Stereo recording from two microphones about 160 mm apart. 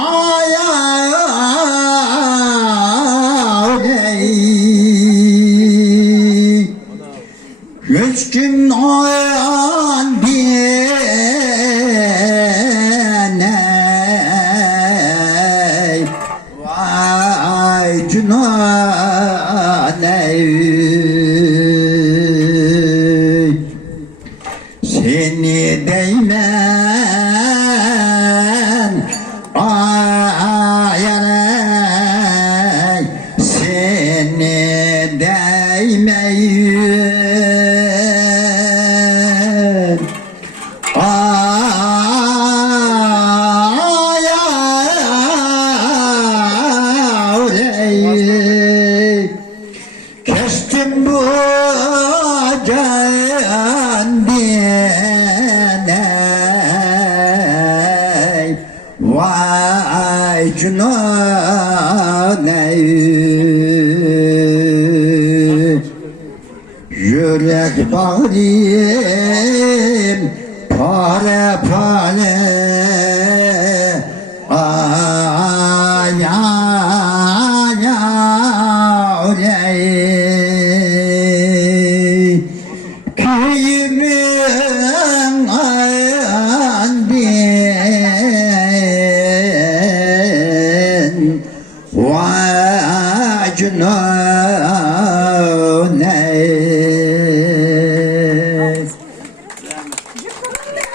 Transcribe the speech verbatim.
आया गई üç gün oyan diyene vay cünane seni değmen ayane seni değmeyin ayay kestim bu can diyene vay cünane yürek bağlayayım pare pare ay ay ay köyümün andin vay cünane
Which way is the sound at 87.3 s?
45° left (ahead or behind).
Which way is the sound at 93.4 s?
50° left (ahead or behind).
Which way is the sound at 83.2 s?
40° left (ahead or behind).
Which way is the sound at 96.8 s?
35° left (ahead or behind).